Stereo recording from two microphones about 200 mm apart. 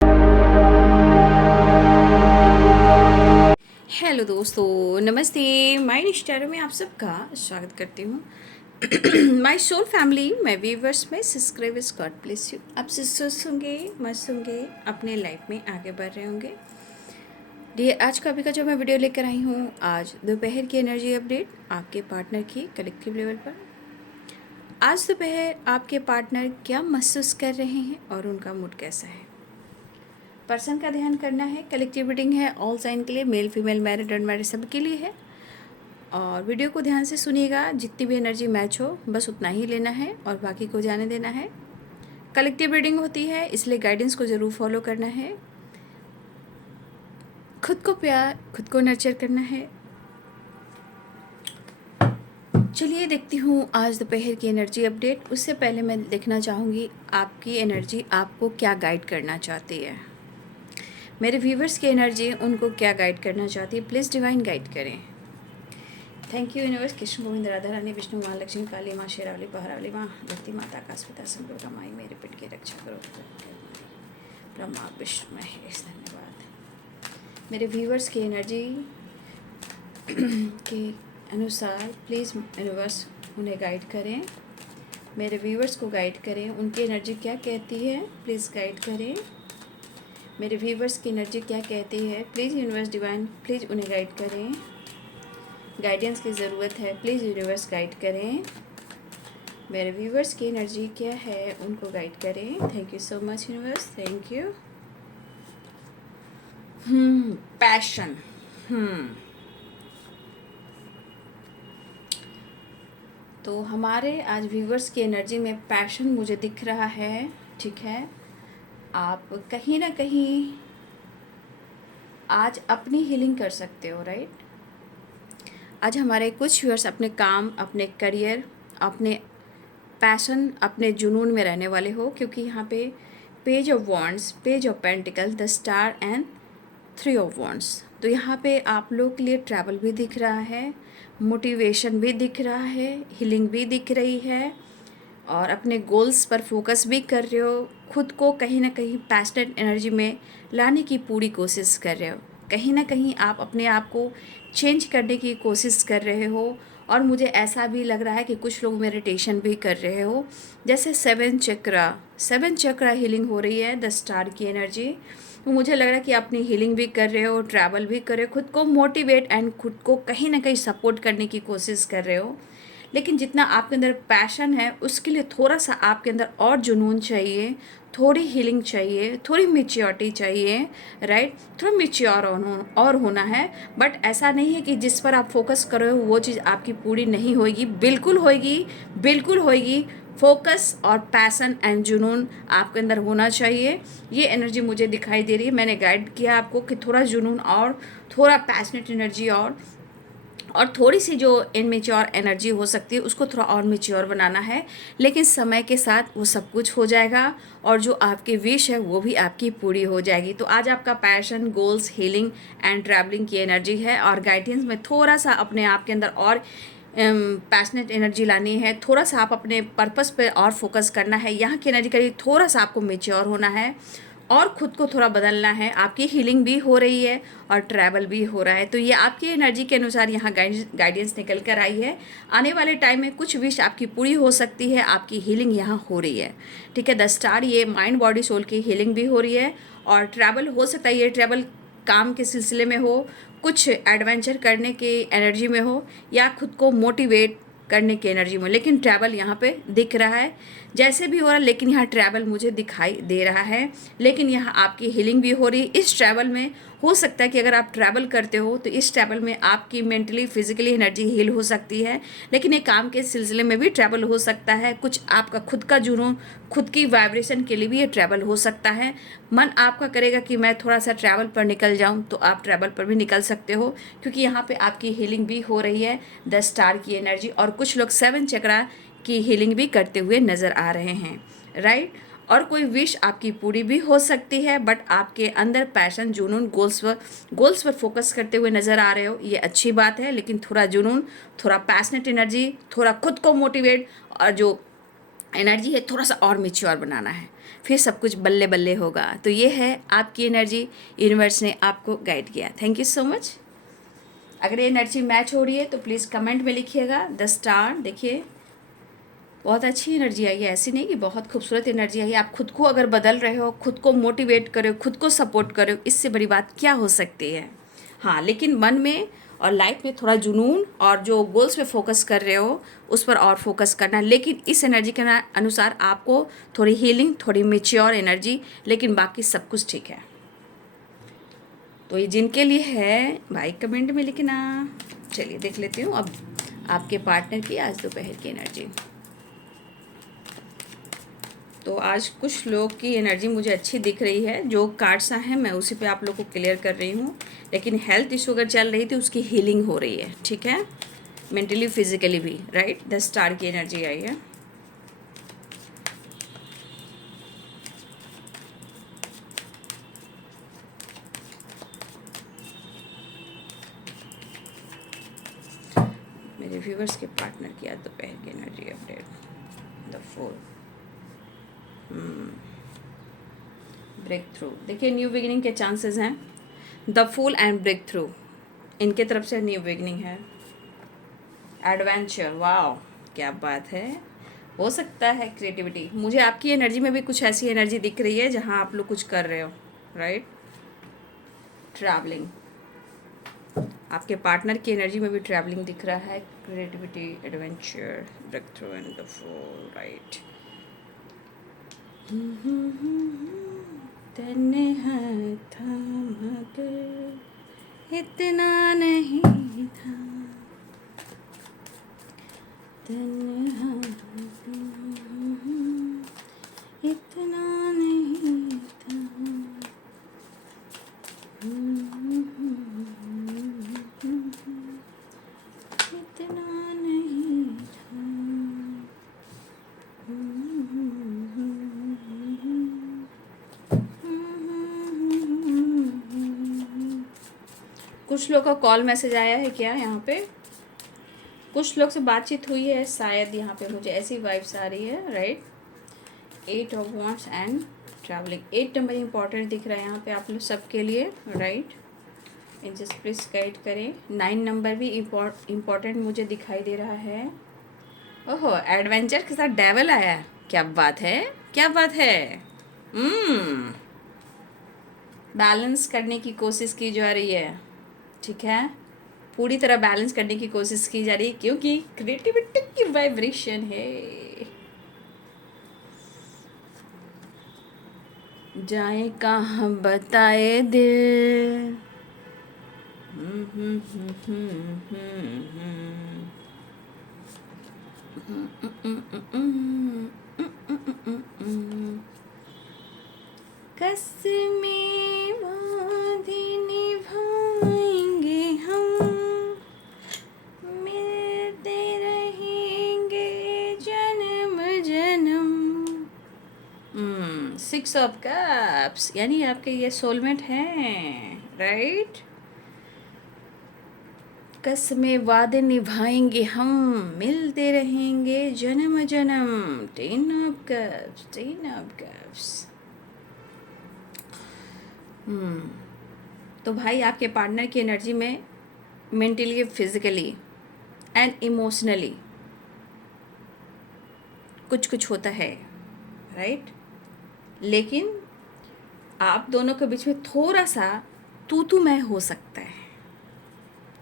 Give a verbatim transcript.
Hello दोस्तों, नमस्ते। My निष्ठारों में आप सबका स्वागत करती हूँ। My soul family, my viewers, my subscribers, God bless you. आप स्वस्थ होंगे, मस्त होंगे, अपने लाइफ में आगे बढ़ रहे होंगे। ये आज का अभी का जो मैं वीडियो लेकर आई हूँ, आज दोपहर की एनर्जी अपडेट आपके पार्टनर की कलेक्टिव लेवल पर। आज दोपहर आपके पार्टनर क्या महसूस कर रहे हैं और उनका मूड कैसा है, पर्सन का ध्यान करना है। कलेक्टिव रीडिंग है, ऑल साइन के लिए, मेल फीमेल मैरिड अनमैरिड सबके लिए है। और वीडियो को ध्यान से सुनिएगा, जितनी भी एनर्जी मैच हो बस उतना ही लेना है और बाकी को जाने देना है। कलेक्टिव रीडिंग होती है, इसलिए गाइडेंस को ज़रूर फॉलो करना है। खुद को प्यार, खुद को नर्चर करना है। चलिए देखती हूँ आज दोपहर की एनर्जी अपडेट। उससे पहले मैं देखना चाहूँगी आपकी एनर्जी आपको क्या गाइड करना चाहती है। मेरे व्यूवर्स की एनर्जी उनको क्या गाइड करना चाहती है, प्लीज़ डिवाइन गाइड करें। Thank you universe. Krishna Govind Radha Rani Vishnu माँ लक्ष्मी काली माँ शेरावली पहरावली माँ धरती माता आकाश पिता संगोगा माई मेरे पिट की रक्षा करो ब्रह्मा विष्णु महेश। धन्यवाद। मेरे व्यूवर्स की एनर्जी के अनुसार प्लीज़ यूनिवर्स उन्हें गाइड करें, मेरे व्यूवर्स को गाइड करें। उनकी एनर्जी क्या कहती है, प्लीज़ गाइड करें। मेरे व्यूवर्स की एनर्जी क्या कहती है, प्लीज़ यूनिवर्स डिवाइन प्लीज़ उन्हें गाइड करें। गाइडेंस की ज़रूरत है, प्लीज़ यूनिवर्स गाइड करें। मेरे व्यूवर्स की एनर्जी क्या है, उनको गाइड करें। Thank you so much universe, thank you. Hmm passion, हम्म तो हमारे आज व्यूवर्स की एनर्जी में पैशन मुझे दिख रहा है। ठीक है, आप कहीं ना कहीं आज अपनी हीलिंग कर सकते हो, राइट। आज हमारे कुछ व्यूअर्स अपने काम, अपने करियर, अपने पैशन, अपने जुनून में रहने वाले हो, क्योंकि यहाँ पे page of wands, page of pentacle, the star and three of wands. तो यहाँ पे आप लोग के लिए ट्रैवल भी दिख रहा है, मोटिवेशन भी दिख रहा है, हीलिंग भी दिख रही है, और अपने गोल्स पर फोकस भी कर रहे हो। खुद को कहीं ना कहीं पैशनेट एनर्जी में लाने की पूरी कोशिश कर रहे हो। कहीं ना कहीं आप अपने आप को चेंज करने की कोशिश कर रहे हो। और मुझे ऐसा भी लग रहा है कि कुछ लोग मेडिटेशन भी कर रहे हो, जैसे सेवन चक्रा सेवन चक्रा हीलिंग हो रही है, द स्टार की एनर्जी। तो मुझे लग रहा है कि अपनी हीलिंग भी कर रहे हो, ट्रैवल भी कर रहे हो, खुद को मोटिवेट एंड खुद को कहीं ना कहीं सपोर्ट करने की कोशिश कर रहे हो। लेकिन जितना आपके अंदर पैशन है, उसके लिए थोड़ा सा आपके अंदर और जुनून चाहिए, थोड़ी हीलिंग चाहिए, थोड़ी मैच्योरिटी चाहिए, राइट। थोड़ा मैच्योर और होना है। बट ऐसा नहीं है कि जिस पर आप फोकस कर रहे हो वो चीज़ आपकी पूरी नहीं होगी, बिल्कुल होगी, बिल्कुल होगी। फोकस और पैशन एंड जुनून आपके अंदर होना चाहिए। ये एनर्जी मुझे दिखाई दे रही है। मैंने गाइड किया आपको कि थोड़ा जुनून और थोड़ा पैशनेट एनर्जी और और थोड़ी सी जो इनमेच्योर एनर्जी हो सकती है उसको थोड़ा और मैच्योर बनाना है। लेकिन समय के साथ वो सब कुछ हो जाएगा और जो आपके विश है वो भी आपकी पूरी हो जाएगी। तो आज आपका passion, goals, healing and travelling की एनर्जी है। और गाइडेंस में थोड़ा सा अपने आप के अंदर और पैशनेट एनर्जी लानी है, थोड़ा सा आप अपने पर्पस पे और फोकस करना है। यहाँ की एनर्जी करिए, थोड़ा सा आपको मैच्योर होना है और ख़ुद को थोड़ा बदलना है। आपकी हीलिंग भी हो रही है और ट्रैवल भी हो रहा है। तो ये आपकी एनर्जी के अनुसार यहाँ गाइडेंस निकल कर आई है। आने वाले टाइम में कुछ विश आपकी पूरी हो सकती है, आपकी हीलिंग यहाँ हो रही है। ठीक है, द स्टार, ये माइंड बॉडी सोल की हीलिंग भी हो रही है और ट्रैवल हो सकता है। ये ट्रैवल काम के सिलसिले में हो, कुछ एडवेंचर करने की एनर्जी में हो, या खुद को मोटिवेट करने की एनर्जी में, लेकिन ट्रैवल यहाँ पे दिख रहा है। जैसे भी हो रहा है, लेकिन यहाँ ट्रैवल मुझे दिखाई दे रहा है। लेकिन यहाँ आपकी हीलिंग भी हो रही है। इस ट्रैवल में हो सकता है कि अगर आप ट्रैवल करते हो तो इस ट्रैवल में आपकी मेंटली, फिजिकली एनर्जी हील हो सकती है। लेकिन ये काम के सिलसिले में भी ट्रैवल हो सकता है। कुछ आपका खुद का जुनून, खुद की वाइब्रेशन के लिए भी ये ट्रैवल हो सकता है। मन आपका करेगा कि मैं थोड़ा सा ट्रैवल पर निकल जाऊँ, तो आप ट्रैवल पर भी निकल सकते हो, क्योंकि यहाँ पर आपकी हीलिंग भी हो रही है, द स्टार की एनर्जी। और कुछ लोग सेवन चक्रा की हीलिंग भी करते हुए नज़र आ रहे हैं। राइट। और कोई विश आपकी पूरी भी हो सकती है, बट आपके अंदर पैशन, जुनून, गोल्स पर गोल्स पर फोकस करते हुए नज़र आ रहे हो, ये अच्छी बात है। लेकिन थोड़ा जुनून, थोड़ा पैशनेट एनर्जी, थोड़ा खुद को मोटिवेट और जो एनर्जी है थोड़ा सा और मैच्योर बनाना है, फिर सब कुछ बल्ले बल्ले होगा। तो ये है आपकी एनर्जी, यूनिवर्स ने आपको गाइड किया। Thank you so much. अगर ये एनर्जी मैच हो रही है तो प्लीज़ कमेंट में लिखिएगा द स्टार। देखिए बहुत अच्छी एनर्जी आई है, ऐसी नहीं कि बहुत खूबसूरत एनर्जी आई है। आप खुद को अगर बदल रहे हो, खुद को मोटिवेट करो, खुद को सपोर्ट करो, इससे बड़ी बात क्या हो सकती है। हाँ, लेकिन मन में और लाइफ में थोड़ा जुनून और जो गोल्स पे फोकस कर रहे हो उस पर और फोकस करना। लेकिन इस एनर्जी के अनुसार आपको थोड़ी हीलिंग, थोड़ी मैच्योर एनर्जी, लेकिन बाकी सब कुछ ठीक है। तो ये जिनके लिए है भाई कमेंट में लिखना। चलिए देख लेती हूँ अब आपके पार्टनर की आज दोपहर की एनर्जी। तो आज कुछ लोग की एनर्जी मुझे अच्छी दिख रही है। जो कार्ड्स हैं मैं उसी पे आप लोग को क्लियर कर रही हूँ। लेकिन हेल्थ इशू अगर चल रही थी उसकी हीलिंग हो रही है, ठीक है, मेंटली फिजिकली भी, राइट। द स्टार की एनर्जी आई है। मेरे व्यूवर्स के पार्टनर की आज दोपहर की energy update. The four break through. देखिए न्यू बिगिनिंग के चांसेस हैं। The fool and break through, इनके तरफ से न्यू बिगिनिंग है। एडवेंचर, वाओ क्या बात है। हो सकता है क्रिएटिविटी। मुझे आपकी एनर्जी में भी कुछ ऐसी एनर्जी दिख रही है जहां आप लोग कुछ कर रहे हो, राइट। ट्रैवलिंग, आपके पार्टनर की एनर्जी में भी ट्रैवलिंग दिख रहा है। Creativity, adventure, break through and the fool, right. तने हाथ इतना नहीं था, तने इतना नहीं था। इतना नहीं था। कुछ लोग का कॉल मैसेज आया है क्या यहाँ पे? कुछ लोग से बातचीत हुई है शायद, यहाँ पे मुझे ऐसी वाइब्स आ रही है, right. Eight of wands and travelling, eight number important दिख रहा है यहाँ पे आप लोग सबके लिए, राइट। जस्ट प्लीज गाइड करें। नाइन नंबर भी इम्पॉर्टेंट मुझे दिखाई दे रहा है। ओहो, एडवेंचर के साथ डेवल आया, क्या बात है, क्या बात है। हम्म बैलेंस करने की कोशिश की जा रही है, ठीक है, पूरी तरह बैलेंस करने की कोशिश की जा रही है क्योंकि क्रिएटिविटी की वाइब्रेशन है। जाए कहाँ बताए दिल, कसमें वादे निभाएंगे हम, मिलते रहेंगे जन्म जन्म। हम्म सिक्स ऑफ कप्स, यानी आपके ये सोलमेट हैं, राइट। कसमें वादे निभाएंगे हम, मिलते रहेंगे जन्म जन्म। Ten of cups, ten of cups. हम्म तो भाई आपके पार्टनर की एनर्जी में मेंटली, फिजिकली एंड इमोशनली कुछ कुछ होता है, राइट। लेकिन आप दोनों के बीच में थोड़ा सा तू तू मैं हो सकता है,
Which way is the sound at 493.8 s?
60° left (ahead or behind).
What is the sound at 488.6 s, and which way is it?
A woman's voice, 60° left (ahead or behind).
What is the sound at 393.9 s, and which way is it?
A woman's voice, 55° left (ahead or behind).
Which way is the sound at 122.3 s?
60° left (ahead or behind).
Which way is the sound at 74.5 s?
60° left (ahead or behind).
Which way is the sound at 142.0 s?
60° left (ahead or behind).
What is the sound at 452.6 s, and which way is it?
A woman's voice, 65° left (ahead or behind).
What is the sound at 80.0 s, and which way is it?
A woman's voice, 60° left (ahead or behind).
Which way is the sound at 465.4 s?
60° left (ahead or behind).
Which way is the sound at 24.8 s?
50° left (ahead or behind).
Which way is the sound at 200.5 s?
60° left (ahead or behind).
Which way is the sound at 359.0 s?
40° left (ahead or behind).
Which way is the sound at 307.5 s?
60° left (ahead or behind).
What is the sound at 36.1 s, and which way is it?
A woman's voice, 60° left (ahead or behind).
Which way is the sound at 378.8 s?
55° left (ahead or behind).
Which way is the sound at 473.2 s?
60° left (ahead or behind).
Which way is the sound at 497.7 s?
60° left (ahead or behind).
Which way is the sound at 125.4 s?
55° left (ahead or behind).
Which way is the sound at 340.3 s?
40° left (ahead or behind).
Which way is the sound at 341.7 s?
55° left (ahead or behind).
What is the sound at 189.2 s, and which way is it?
Speech, 60° left (ahead or behind).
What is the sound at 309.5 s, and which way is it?
A woman's voice, 60° left (ahead or behind).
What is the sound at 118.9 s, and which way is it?
A woman's voice, 65° left (ahead or behind).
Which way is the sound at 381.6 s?
60° left (ahead or behind).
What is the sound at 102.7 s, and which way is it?
A woman's voice, 60° left (ahead or behind).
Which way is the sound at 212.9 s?
60° left (ahead or behind).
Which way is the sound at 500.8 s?
60° left (ahead or behind).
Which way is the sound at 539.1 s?
65° left (ahead or behind).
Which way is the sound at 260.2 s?
60° left (ahead or behind).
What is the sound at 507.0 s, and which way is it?
A woman's voice, 65° left (ahead or behind).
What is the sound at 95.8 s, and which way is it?
A woman's voice, 60° left (ahead or behind).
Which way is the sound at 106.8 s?
60° left (ahead or behind).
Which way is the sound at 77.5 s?
60° left (ahead or behind).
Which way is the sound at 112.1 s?
60° left (ahead or behind).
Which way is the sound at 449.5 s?
65° left (ahead or behind).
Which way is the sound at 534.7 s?
60° left (ahead or behind).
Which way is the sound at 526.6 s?
60° left (ahead or behind).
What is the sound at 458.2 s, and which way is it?
A woman's voice, 60° left (ahead or behind).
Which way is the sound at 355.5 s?
40° left (ahead or behind).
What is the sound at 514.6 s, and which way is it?
A woman's voice, 60° left (ahead or behind).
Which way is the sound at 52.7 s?
60° left (ahead or behind).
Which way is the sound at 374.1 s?
60° left (ahead or behind).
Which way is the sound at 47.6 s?
55° left (ahead or behind).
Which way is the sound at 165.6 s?
60° left (ahead or behind).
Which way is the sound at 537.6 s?
65° left (ahead or behind).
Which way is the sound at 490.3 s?
65° left (ahead or behind).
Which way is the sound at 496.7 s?
60° left (ahead or behind).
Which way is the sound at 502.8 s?
60° left (ahead or behind).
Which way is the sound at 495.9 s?
65° left (ahead or behind).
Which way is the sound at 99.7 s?
60° left (ahead or behind).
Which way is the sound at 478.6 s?
60° left (ahead or behind).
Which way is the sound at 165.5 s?
65° left (ahead or behind).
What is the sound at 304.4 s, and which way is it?
A woman's voice, 60° left (ahead or behind).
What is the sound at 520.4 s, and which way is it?
A woman's voice, 60° left (ahead or behind).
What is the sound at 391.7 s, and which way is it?
Speech, 60° left (ahead or behind).